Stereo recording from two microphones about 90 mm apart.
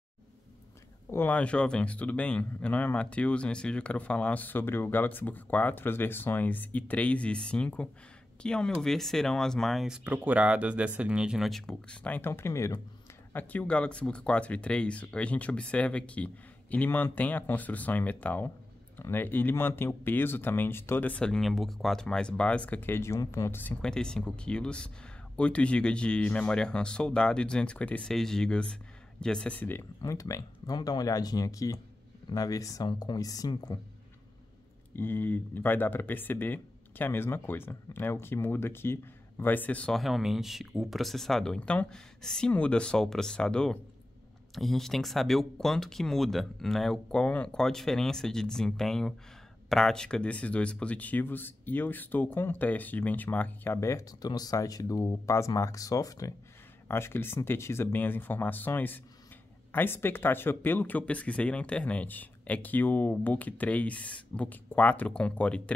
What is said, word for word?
Olá jovens, tudo bem? Meu nome é Matheus e nesse vídeo eu quero falar sobre o Galaxy Book quatro, as versões i três e i cinco, que ao meu ver serão as mais procuradas dessa linha de notebooks. Tá? Então primeiro, aqui o Galaxy Book quatro i três, a gente observa que ele mantém a construção em metal, né? Ele mantém o peso também de toda essa linha Book quatro mais básica, que é de um vírgula cinquenta e cinco quilos, oito gigas de memória RAM soldada e duzentos e cinquenta e seis gigas de S S D. Muito bem, vamos dar uma olhadinha aqui na versão com i cinco e vai dar para perceber que é a mesma coisa, né? O que muda aqui vai ser só realmente o processador. Então, se muda só o processador, a gente tem que saber o quanto que muda, né? O qual, qual a diferença de desempenho prática desses dois dispositivos. E eu estou com um teste de benchmark aqui aberto, estou no site do Passmark Software. Acho que ele sintetiza bem as informações. A expectativa, pelo que eu pesquisei na internet, é que o Book três, Book quatro com Core i três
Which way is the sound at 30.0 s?
35° left (ahead or behind).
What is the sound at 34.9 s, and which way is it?
Speech, 20° left (ahead or behind).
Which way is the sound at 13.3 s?
20° left (ahead or behind).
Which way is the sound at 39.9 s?
Centre (ahead or behind).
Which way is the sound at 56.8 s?
25° left (ahead or behind).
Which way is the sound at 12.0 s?
20° left (ahead or behind).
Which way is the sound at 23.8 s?
10° left (ahead or behind).